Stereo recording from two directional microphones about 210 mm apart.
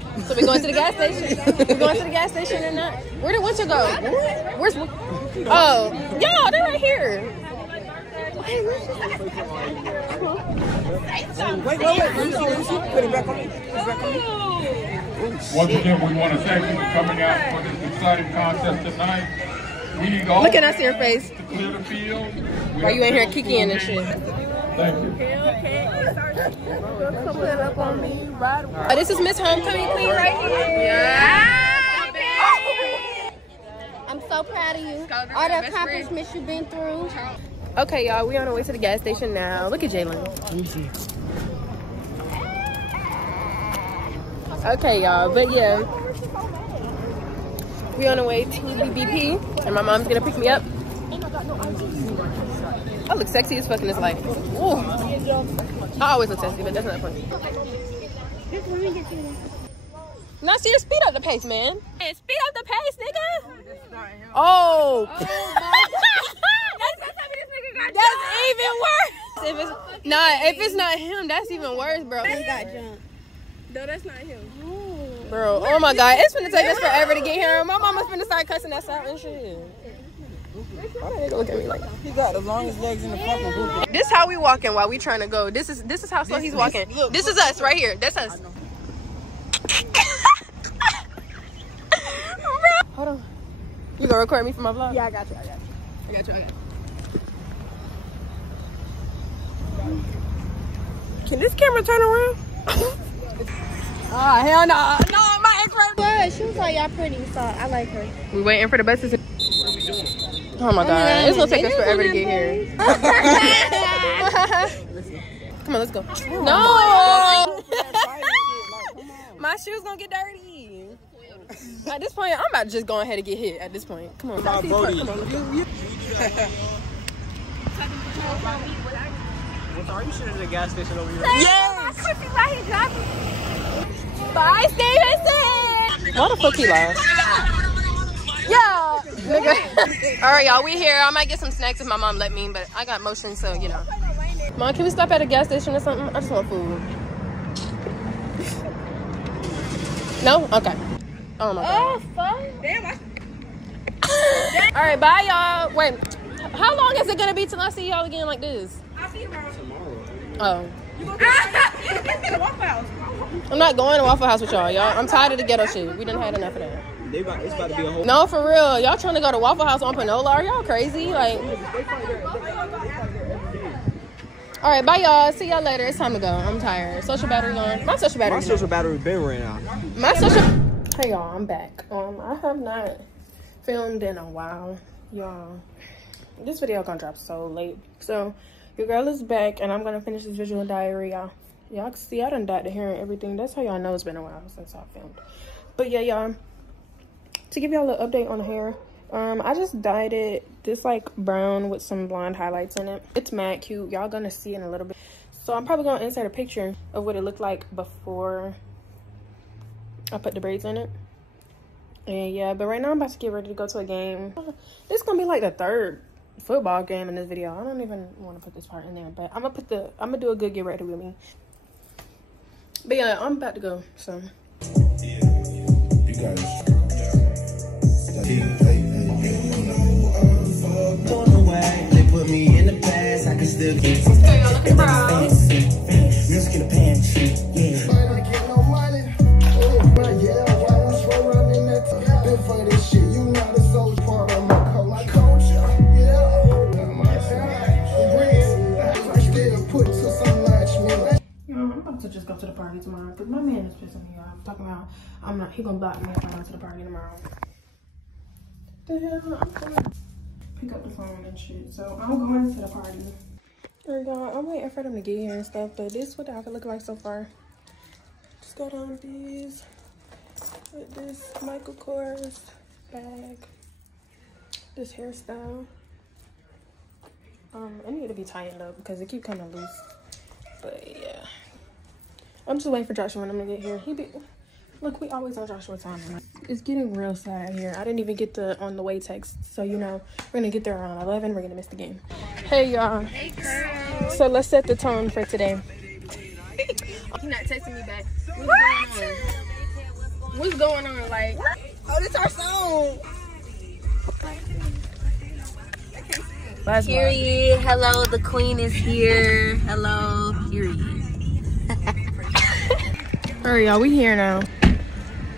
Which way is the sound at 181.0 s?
20° right (ahead or behind).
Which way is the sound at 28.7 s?
Centre (ahead or behind).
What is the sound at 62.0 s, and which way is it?
Speech, centre (ahead or behind).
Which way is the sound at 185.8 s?
10° right (ahead or behind).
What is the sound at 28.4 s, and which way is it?
Speech, 15° right (ahead or behind).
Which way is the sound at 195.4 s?
Centre (ahead or behind).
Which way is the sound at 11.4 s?
Centre (ahead or behind).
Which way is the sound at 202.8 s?
10° right (ahead or behind).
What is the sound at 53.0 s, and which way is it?
Speech, 10° right (ahead or behind).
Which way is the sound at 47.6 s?
10° right (ahead or behind).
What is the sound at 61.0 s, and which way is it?
Speech, 20° right (ahead or behind).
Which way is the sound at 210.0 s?
Centre (ahead or behind).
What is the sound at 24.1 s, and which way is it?
Speech, 50° right (ahead or behind).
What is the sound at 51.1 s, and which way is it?
Speech, 25° right (ahead or behind).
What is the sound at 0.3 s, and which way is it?
Speech, centre (ahead or behind).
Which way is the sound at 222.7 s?
Centre (ahead or behind).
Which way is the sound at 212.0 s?
5° right (ahead or behind).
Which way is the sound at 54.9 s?
35° right (ahead or behind).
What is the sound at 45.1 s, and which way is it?
Speech, 25° right (ahead or behind).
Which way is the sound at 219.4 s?
10° right (ahead or behind).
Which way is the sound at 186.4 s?
20° right (ahead or behind).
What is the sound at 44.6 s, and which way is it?
Speech, 20° right (ahead or behind).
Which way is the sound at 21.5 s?
Centre (ahead or behind).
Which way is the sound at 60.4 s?
30° right (ahead or behind).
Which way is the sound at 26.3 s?
40° right (ahead or behind).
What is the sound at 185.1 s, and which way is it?
A woman's voice, 20° right (ahead or behind).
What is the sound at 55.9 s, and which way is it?
Speech, centre (ahead or behind).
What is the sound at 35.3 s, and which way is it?
A woman's voice, centre (ahead or behind).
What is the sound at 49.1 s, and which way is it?
Speech, 15° right (ahead or behind).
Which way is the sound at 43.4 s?
45° left (ahead or behind).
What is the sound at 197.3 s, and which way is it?
A woman's voice, 5° right (ahead or behind).